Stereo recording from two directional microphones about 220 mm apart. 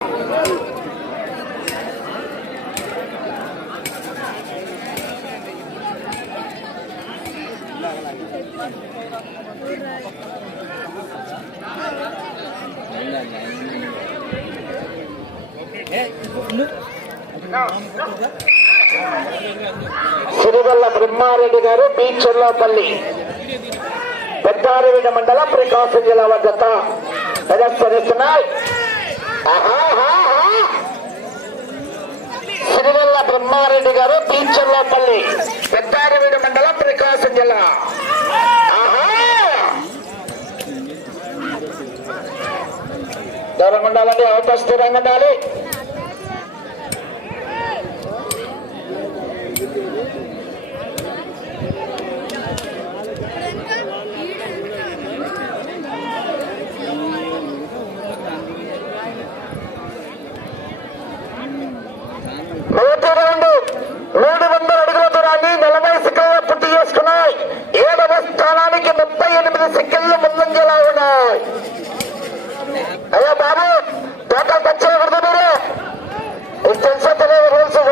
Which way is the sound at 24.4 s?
10° right (ahead or behind).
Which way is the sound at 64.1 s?
10° left (ahead or behind).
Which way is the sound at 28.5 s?
15° left (ahead or behind).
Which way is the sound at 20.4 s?
30° right (ahead or behind).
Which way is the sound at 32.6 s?
20° left (ahead or behind).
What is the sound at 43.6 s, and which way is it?
A man's voice, 30° left (ahead or behind).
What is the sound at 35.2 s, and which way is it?
A man's voice, 10° right (ahead or behind).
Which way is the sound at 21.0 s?
30° right (ahead or behind).